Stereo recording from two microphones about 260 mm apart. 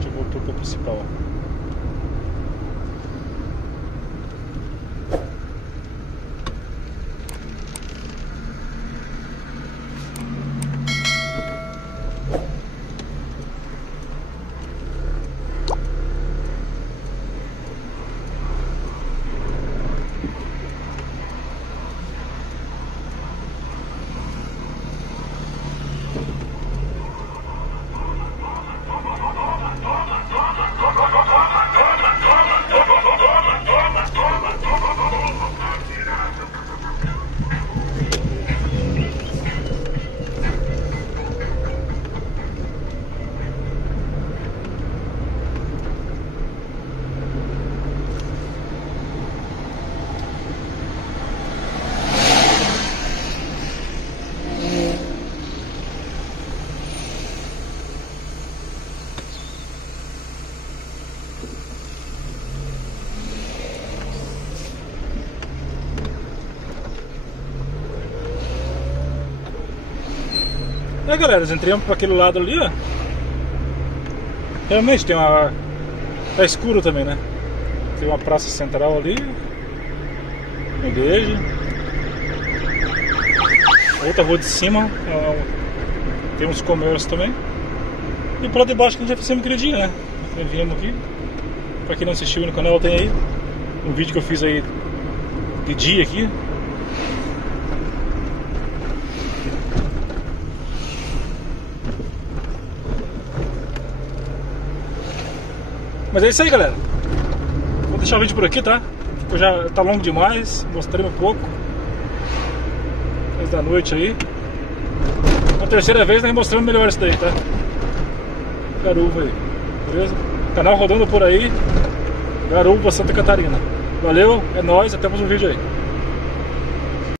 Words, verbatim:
Voltou para o principal. É, galera, entramos para aquele lado ali, ó. Realmente tem uma... tá escuro também, né? Tem uma praça central ali, uma igreja, outra rua de cima, tem uns comércios também. E para debaixo que a gente já fizemos aquele dia, né? Viemos aqui. Para quem não assistiu no canal, tem aí um vídeo que eu fiz aí de dia aqui. Mas é isso aí, galera. Vou deixar o vídeo por aqui, tá? Eu já tá longo demais. Mostrei um pouco desde a noite aí. A terceira vez nós mostramos melhor isso daí, tá? Garuva aí, beleza? Canal rodando por aí. Garuva, Santa Catarina. Valeu, é nóis, até o próximo vídeo aí.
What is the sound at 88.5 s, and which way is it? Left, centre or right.
Speech, left.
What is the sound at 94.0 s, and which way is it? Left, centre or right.
Speech, left.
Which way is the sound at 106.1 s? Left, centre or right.
Centre.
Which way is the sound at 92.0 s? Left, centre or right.
Left.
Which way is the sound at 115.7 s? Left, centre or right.
Centre.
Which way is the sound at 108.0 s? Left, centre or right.
Centre.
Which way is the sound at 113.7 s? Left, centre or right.
Centre.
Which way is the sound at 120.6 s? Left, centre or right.
Left.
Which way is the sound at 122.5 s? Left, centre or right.
Centre.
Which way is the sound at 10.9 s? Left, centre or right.
Centre.